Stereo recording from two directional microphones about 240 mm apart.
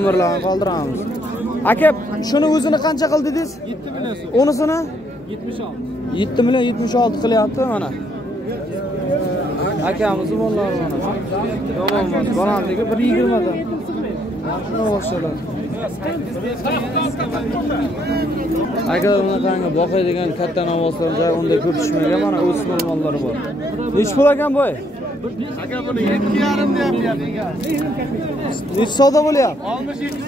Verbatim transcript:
Nomerlarni qoldiramiz. Aka, shuni o'zini qancha qildi dedingiz? yetti million so'm. Unisini? yetmish olti. yetti million yetmish olti qilyapti mana. Akamizni bolalari mana. Tamom, balandligi bir yigirma dan. Shuna o'xshalar. Agar unaqangi boqadigan katta novvoslar joy unda ko'p tushmagan mana o'smir mollari bor. Nech pul ekan boy? Aka buni ikki yarim deyapti. Nech savdo bo'lyapti? oltmish ikki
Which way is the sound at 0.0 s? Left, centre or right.
Centre.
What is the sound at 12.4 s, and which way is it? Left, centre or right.
Speech, centre.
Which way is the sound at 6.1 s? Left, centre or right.
Centre.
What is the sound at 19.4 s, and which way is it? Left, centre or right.
Speech, left.